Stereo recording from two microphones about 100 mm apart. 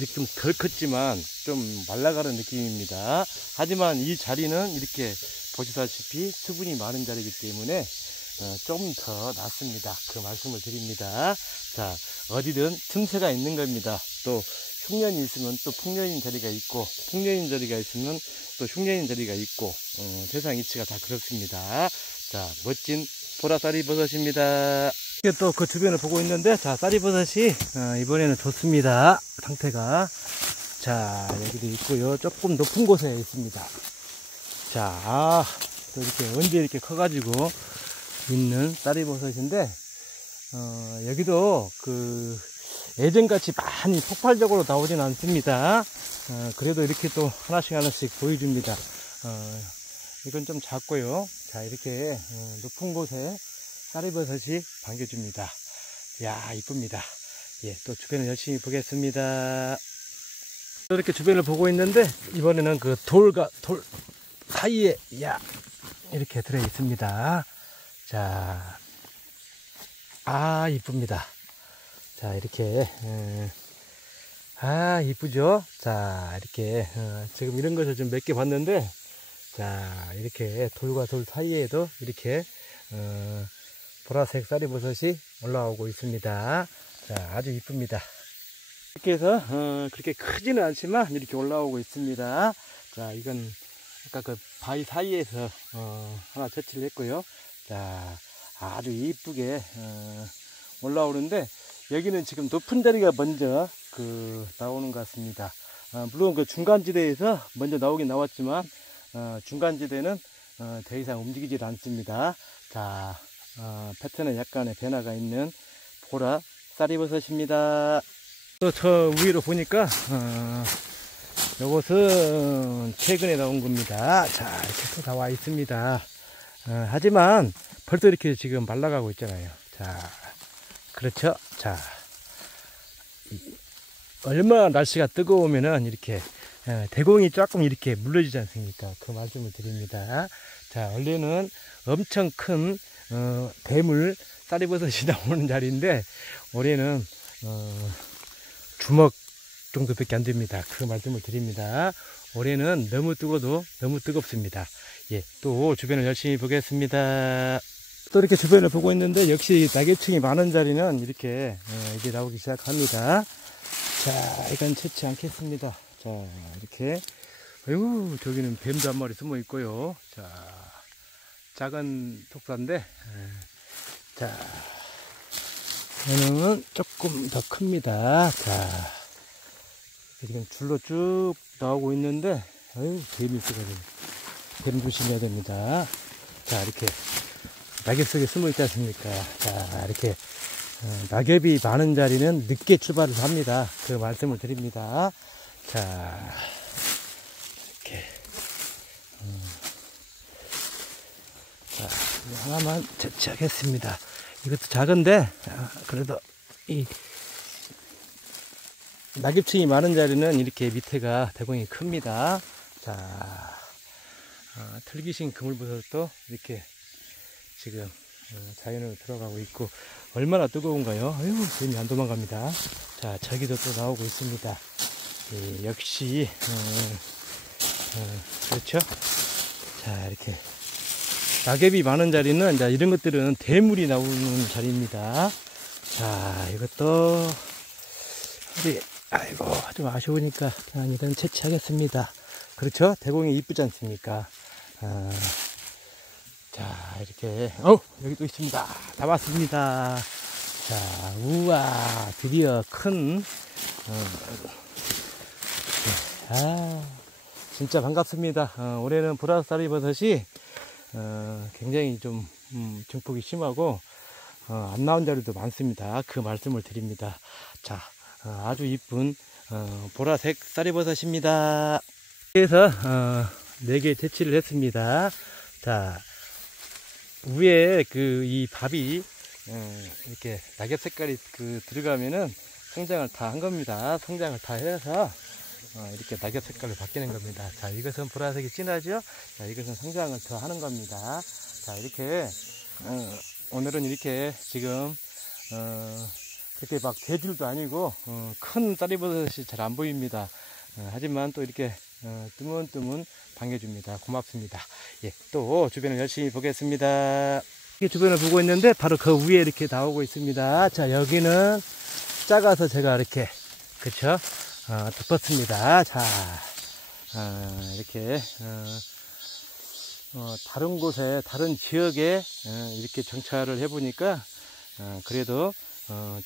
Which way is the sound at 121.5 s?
10° right (ahead or behind).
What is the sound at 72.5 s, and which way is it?
Speech, 40° left (ahead or behind).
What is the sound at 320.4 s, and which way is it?
Speech, 45° left (ahead or behind).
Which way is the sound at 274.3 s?
10° left (ahead or behind).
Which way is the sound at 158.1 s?
35° left (ahead or behind).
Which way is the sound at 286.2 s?
10° left (ahead or behind).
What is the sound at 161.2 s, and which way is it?
Speech, 15° left (ahead or behind).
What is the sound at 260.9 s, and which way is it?
Speech, 25° left (ahead or behind).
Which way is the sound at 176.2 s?
65° left (ahead or behind).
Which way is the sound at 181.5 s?
5° left (ahead or behind).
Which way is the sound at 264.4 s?
30° left (ahead or behind).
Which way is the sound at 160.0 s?
30° left (ahead or behind).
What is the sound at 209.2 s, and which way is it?
Speech, 40° left (ahead or behind).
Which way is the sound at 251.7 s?
30° left (ahead or behind).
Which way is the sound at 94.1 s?
15° right (ahead or behind).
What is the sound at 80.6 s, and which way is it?
Speech, 30° left (ahead or behind).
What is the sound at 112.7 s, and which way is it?
Speech, 10° left (ahead or behind).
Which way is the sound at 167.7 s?
20° left (ahead or behind).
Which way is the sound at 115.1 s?
20° left (ahead or behind).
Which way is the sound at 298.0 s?
Centre (ahead or behind).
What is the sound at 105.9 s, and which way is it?
Speech, 40° left (ahead or behind).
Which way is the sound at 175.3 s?
55° right (ahead or behind).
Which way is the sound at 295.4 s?
25° left (ahead or behind).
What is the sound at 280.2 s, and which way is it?
Speech, 5° left (ahead or behind).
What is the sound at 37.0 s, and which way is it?
Speech, 5° left (ahead or behind).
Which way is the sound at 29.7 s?
30° right (ahead or behind).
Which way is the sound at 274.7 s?
25° left (ahead or behind).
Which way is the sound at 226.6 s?
55° right (ahead or behind).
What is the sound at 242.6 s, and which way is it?
Speech, 30° left (ahead or behind).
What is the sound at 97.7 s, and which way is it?
Speech, 10° left (ahead or behind).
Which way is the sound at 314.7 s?
10° left (ahead or behind).